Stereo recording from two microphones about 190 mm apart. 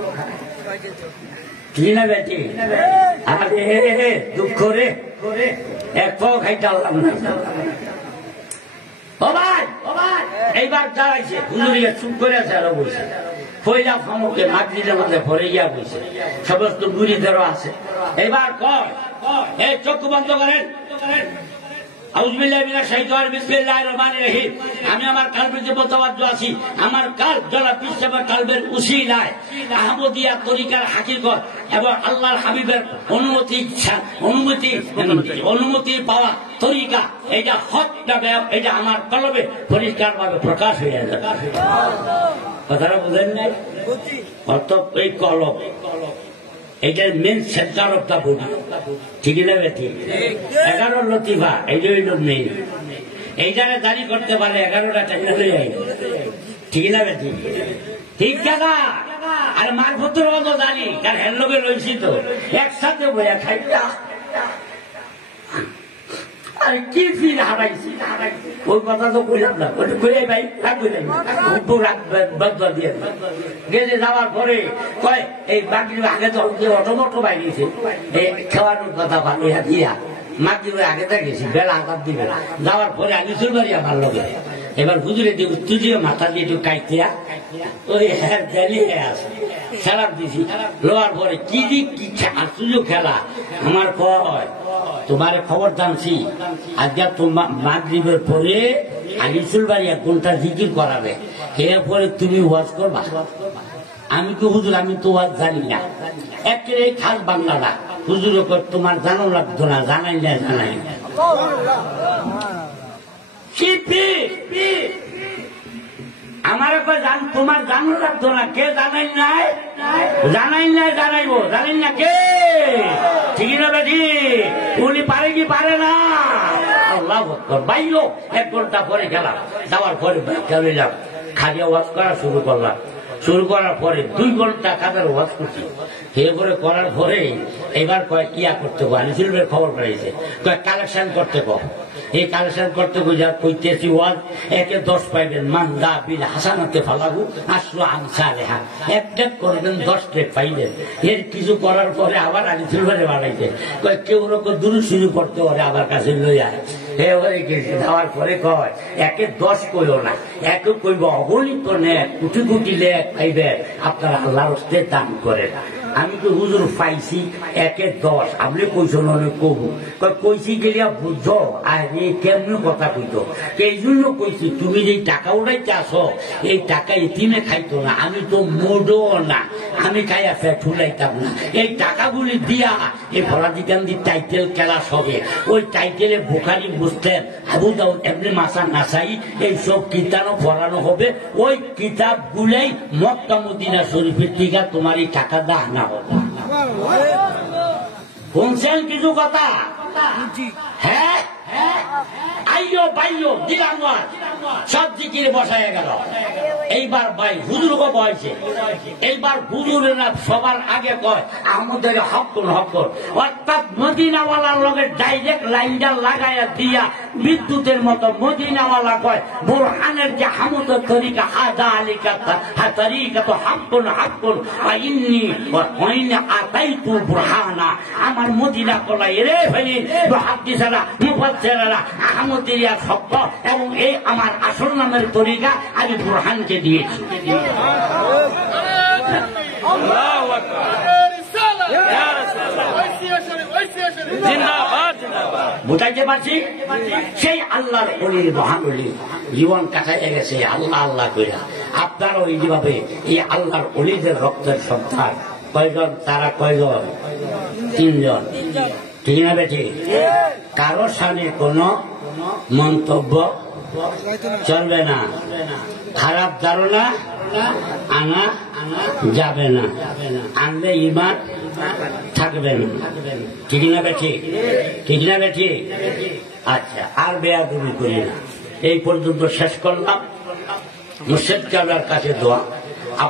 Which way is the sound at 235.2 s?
10° right (ahead or behind).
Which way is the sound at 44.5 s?
30° right (ahead or behind).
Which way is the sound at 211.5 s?
15° right (ahead or behind).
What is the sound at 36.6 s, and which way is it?
A man's voice, 30° right (ahead or behind).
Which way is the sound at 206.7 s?
30° right (ahead or behind).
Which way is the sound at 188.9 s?
30° right (ahead or behind).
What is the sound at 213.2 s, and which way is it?
Speech, 10° right (ahead or behind).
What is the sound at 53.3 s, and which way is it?
A man's voice, 30° right (ahead or behind).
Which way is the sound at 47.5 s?
30° right (ahead or behind).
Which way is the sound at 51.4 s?
30° right (ahead or behind).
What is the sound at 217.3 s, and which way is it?
Speech, 10° right (ahead or behind).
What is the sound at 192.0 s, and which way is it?
A man's voice, 30° right (ahead or behind).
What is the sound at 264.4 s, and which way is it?
A man's voice, 20° right (ahead or behind).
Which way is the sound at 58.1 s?
35° right (ahead or behind).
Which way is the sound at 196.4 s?
55° right (ahead or behind).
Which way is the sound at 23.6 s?
30° right (ahead or behind).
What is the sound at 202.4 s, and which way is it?
A man's voice, 30° right (ahead or behind).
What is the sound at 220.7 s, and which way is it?
Speech, 10° right (ahead or behind).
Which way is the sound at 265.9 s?
20° right (ahead or behind).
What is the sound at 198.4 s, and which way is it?
A man's voice, 30° right (ahead or behind).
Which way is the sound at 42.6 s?
30° right (ahead or behind).